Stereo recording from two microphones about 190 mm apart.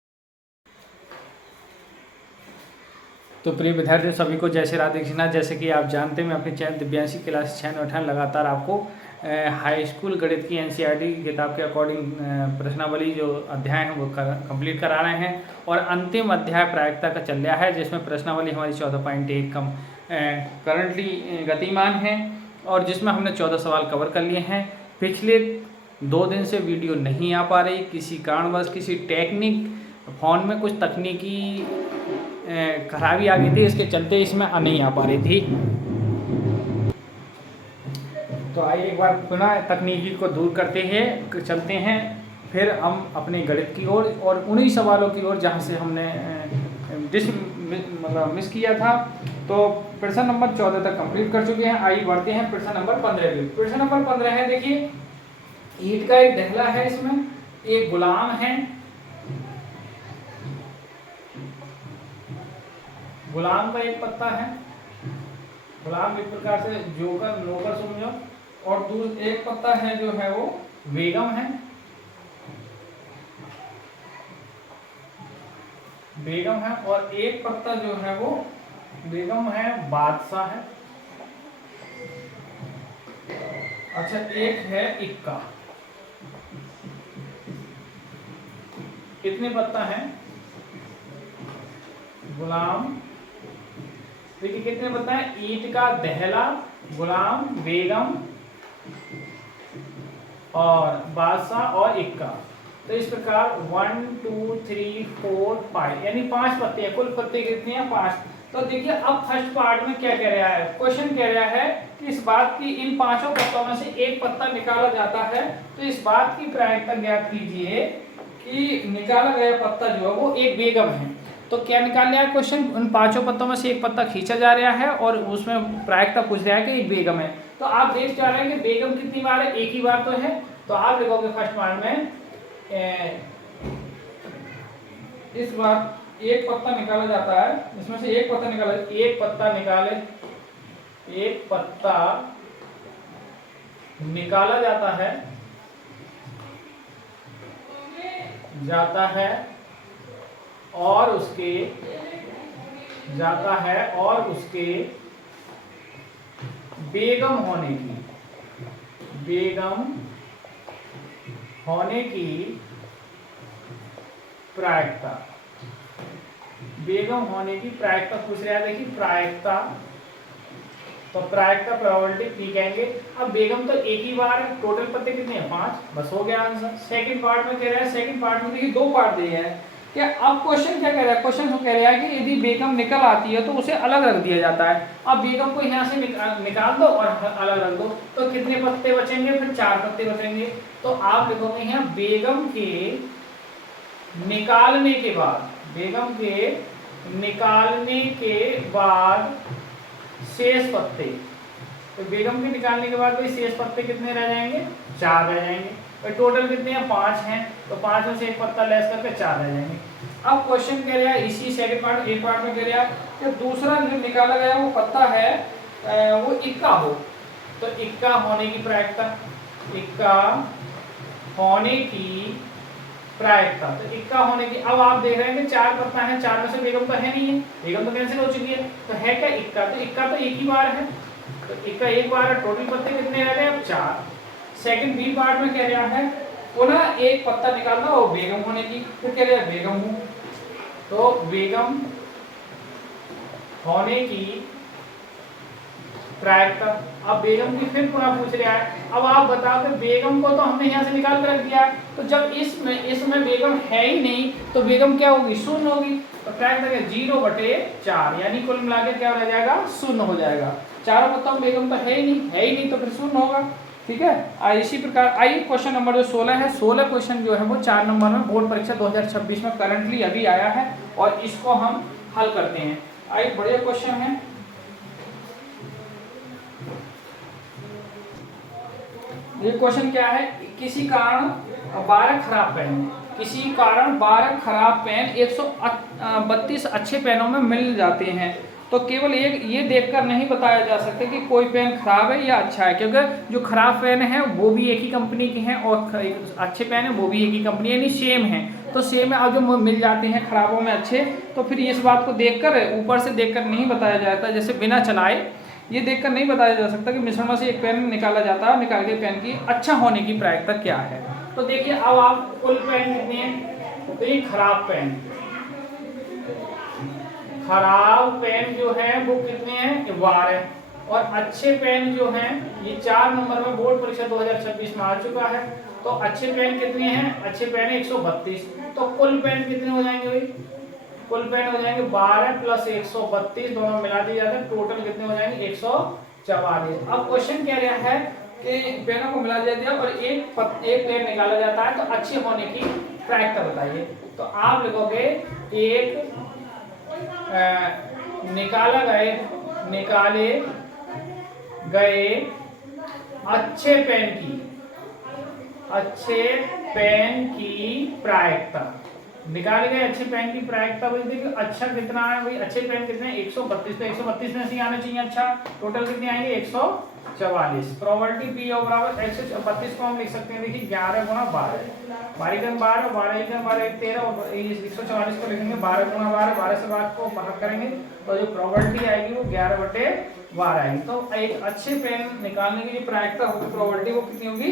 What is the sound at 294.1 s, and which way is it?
A woman's voice, 10° left (ahead or behind).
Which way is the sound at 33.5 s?
15° left (ahead or behind).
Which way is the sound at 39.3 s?
15° left (ahead or behind).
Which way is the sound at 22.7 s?
Centre (ahead or behind).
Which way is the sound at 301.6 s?
5° right (ahead or behind).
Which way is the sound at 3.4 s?
25° left (ahead or behind).